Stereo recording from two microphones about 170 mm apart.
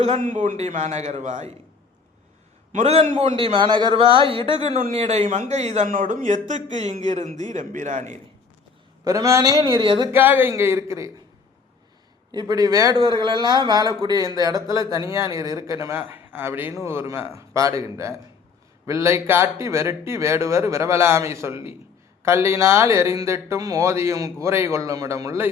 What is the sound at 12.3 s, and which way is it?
Speech, 25° right (ahead or behind).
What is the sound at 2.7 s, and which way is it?
A man's voice, 40° right (ahead or behind).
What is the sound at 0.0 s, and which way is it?
A man's voice, 45° right (ahead or behind).